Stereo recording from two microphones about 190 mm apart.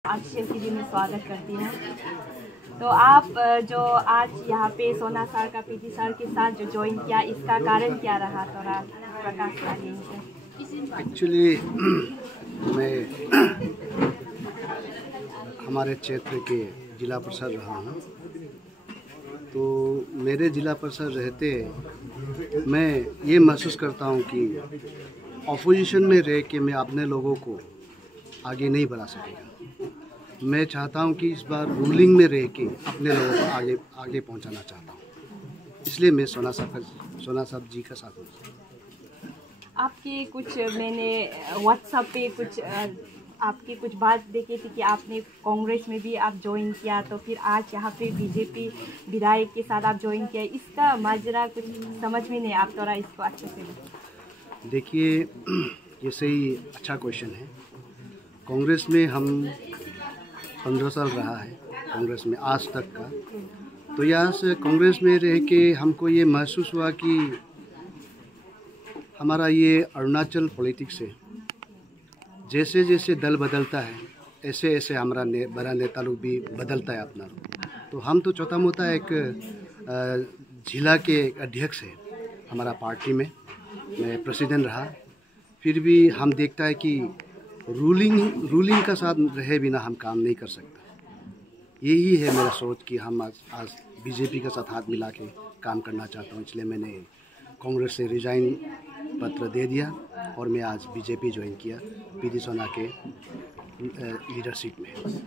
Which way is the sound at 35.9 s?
5° left (ahead or behind).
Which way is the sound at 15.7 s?
5° left (ahead or behind).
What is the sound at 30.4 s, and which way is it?
Speech, 5° left (ahead or behind).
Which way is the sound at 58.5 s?
5° left (ahead or behind).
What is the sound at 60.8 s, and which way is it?
Speech, 5° left (ahead or behind).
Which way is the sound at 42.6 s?
15° right (ahead or behind).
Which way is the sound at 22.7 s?
Centre (ahead or behind).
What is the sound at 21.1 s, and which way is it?
Speech, centre (ahead or behind).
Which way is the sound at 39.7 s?
20° right (ahead or behind).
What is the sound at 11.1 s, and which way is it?
Speech, 10° left (ahead or behind).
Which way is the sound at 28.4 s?
5° left (ahead or behind).